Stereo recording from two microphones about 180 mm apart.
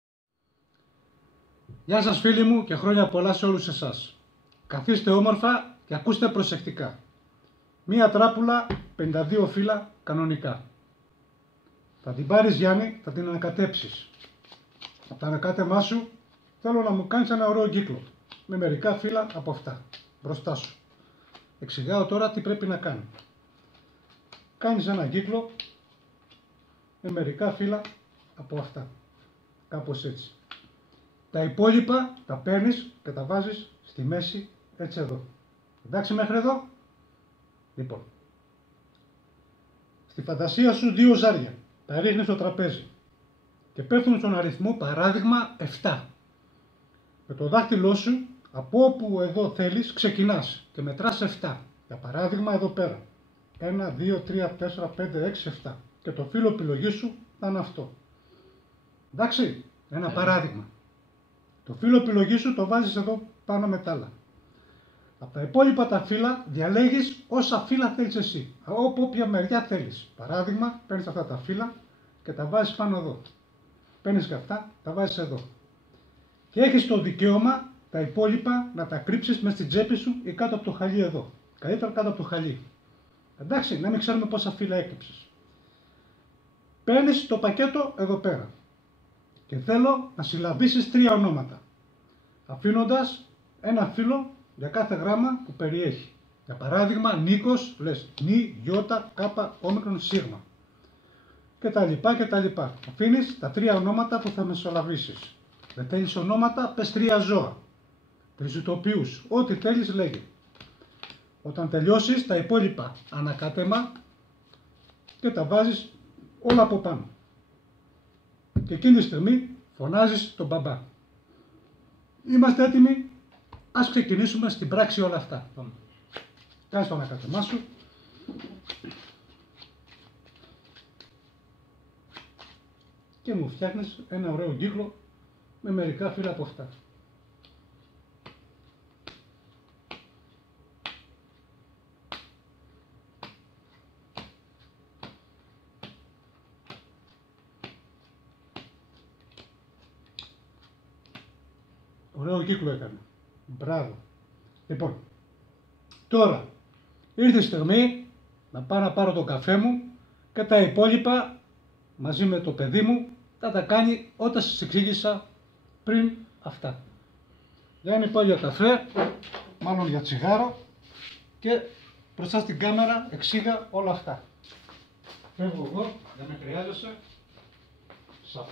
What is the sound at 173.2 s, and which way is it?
Speech, 50° left (ahead or behind).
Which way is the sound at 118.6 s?
20° left (ahead or behind).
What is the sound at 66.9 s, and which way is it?
Speech, 20° left (ahead or behind).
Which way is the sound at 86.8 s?
20° left (ahead or behind).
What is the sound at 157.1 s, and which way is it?
Speech, 20° left (ahead or behind).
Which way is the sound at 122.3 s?
15° left (ahead or behind).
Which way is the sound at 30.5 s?
5° left (ahead or behind).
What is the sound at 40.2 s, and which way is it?
A man's voice, 20° left (ahead or behind).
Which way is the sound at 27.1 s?
20° left (ahead or behind).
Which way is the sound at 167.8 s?
25° left (ahead or behind).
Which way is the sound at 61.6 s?
15° left (ahead or behind).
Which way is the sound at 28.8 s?
25° left (ahead or behind).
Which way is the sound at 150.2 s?
10° right (ahead or behind).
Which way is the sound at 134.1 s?
20° left (ahead or behind).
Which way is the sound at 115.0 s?
15° left (ahead or behind).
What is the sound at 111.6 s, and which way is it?
Speech, 20° left (ahead or behind).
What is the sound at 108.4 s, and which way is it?
Speech, 15° left (ahead or behind).